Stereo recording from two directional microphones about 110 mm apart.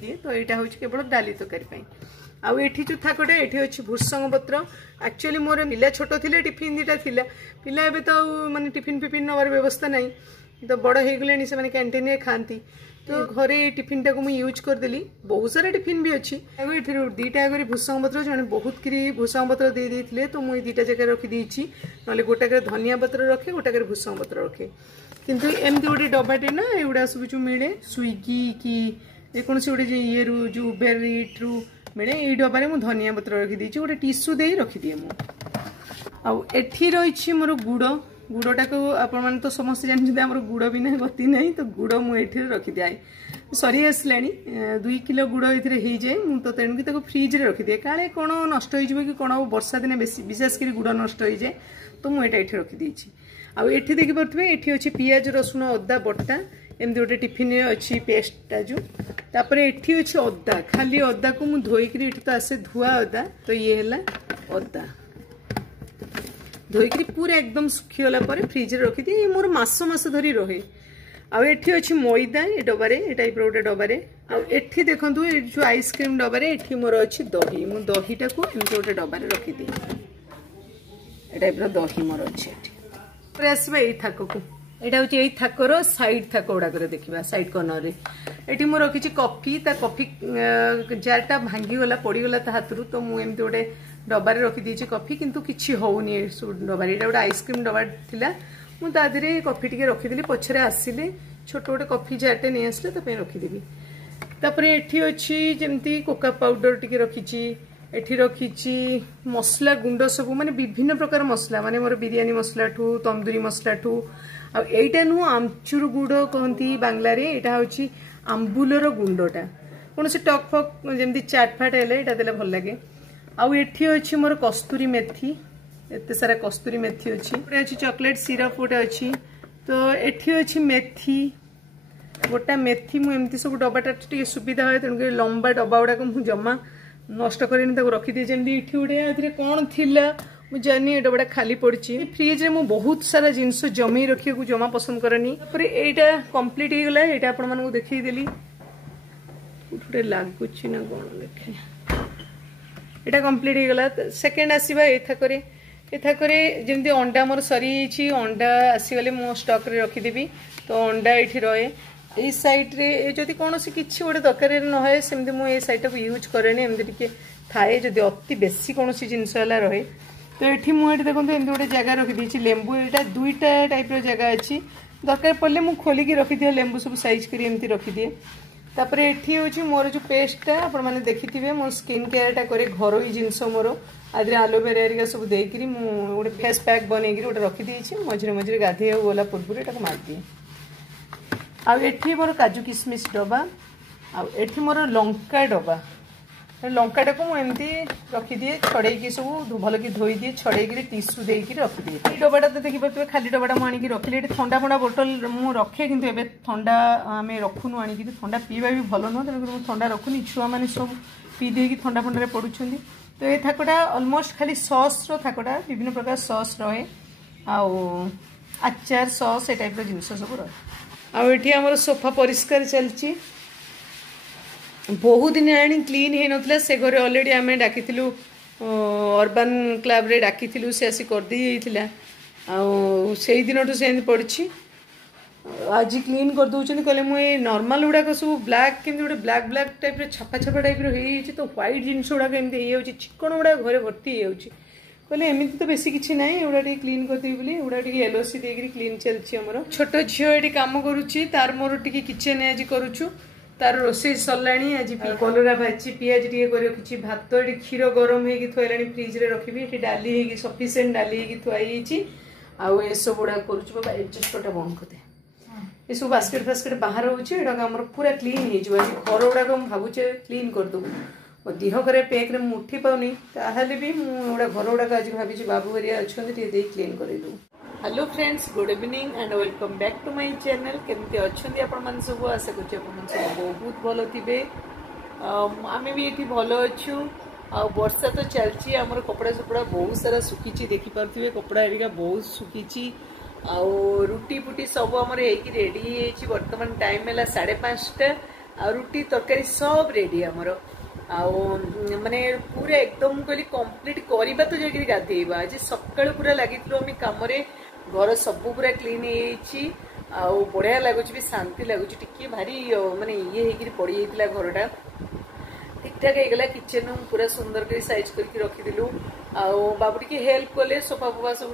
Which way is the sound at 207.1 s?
5° right (ahead or behind).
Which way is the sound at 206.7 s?
10° right (ahead or behind).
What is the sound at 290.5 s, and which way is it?
Speech, 70° right (ahead or behind).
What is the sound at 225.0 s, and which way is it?
A woman's voice, 5° right (ahead or behind).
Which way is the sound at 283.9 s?
20° right (ahead or behind).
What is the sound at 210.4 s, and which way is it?
A woman's voice, 20° right (ahead or behind).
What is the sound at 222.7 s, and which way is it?
A woman's voice, 30° right (ahead or behind).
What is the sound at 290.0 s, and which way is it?
Speech, 40° right (ahead or behind).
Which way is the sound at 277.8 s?
10° right (ahead or behind).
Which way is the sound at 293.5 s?
65° right (ahead or behind).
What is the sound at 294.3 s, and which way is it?
A woman's voice, 15° right (ahead or behind).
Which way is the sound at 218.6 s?
15° right (ahead or behind).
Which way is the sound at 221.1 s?
10° right (ahead or behind).